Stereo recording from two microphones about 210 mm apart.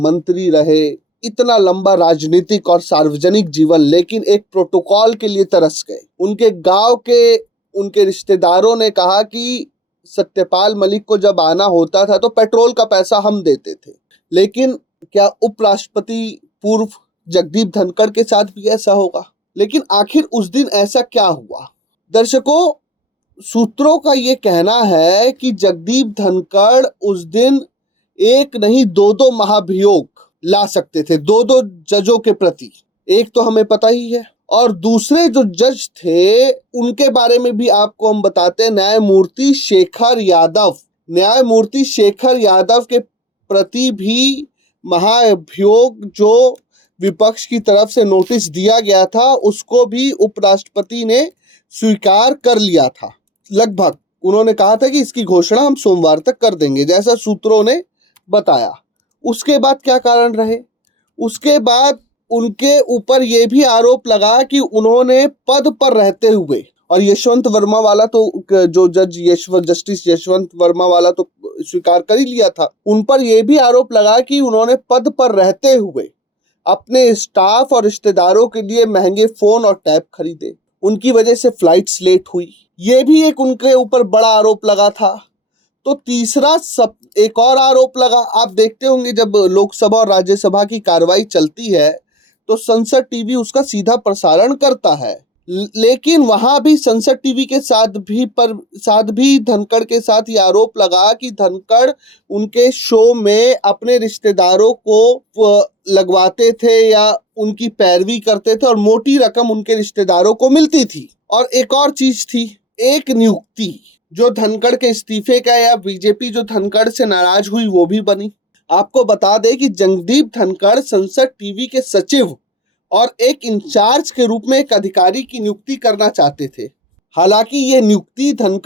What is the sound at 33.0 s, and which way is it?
Speech, 35° left (ahead or behind).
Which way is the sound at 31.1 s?
30° left (ahead or behind).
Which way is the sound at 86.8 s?
65° left (ahead or behind).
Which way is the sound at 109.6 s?
75° left (ahead or behind).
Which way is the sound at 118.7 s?
75° left (ahead or behind).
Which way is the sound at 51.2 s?
70° left (ahead or behind).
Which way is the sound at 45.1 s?
70° left (ahead or behind).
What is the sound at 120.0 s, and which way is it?
Speech, 90° left.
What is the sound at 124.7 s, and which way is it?
Speech, 90° left.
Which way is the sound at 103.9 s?
65° left (ahead or behind).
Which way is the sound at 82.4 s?
75° left (ahead or behind).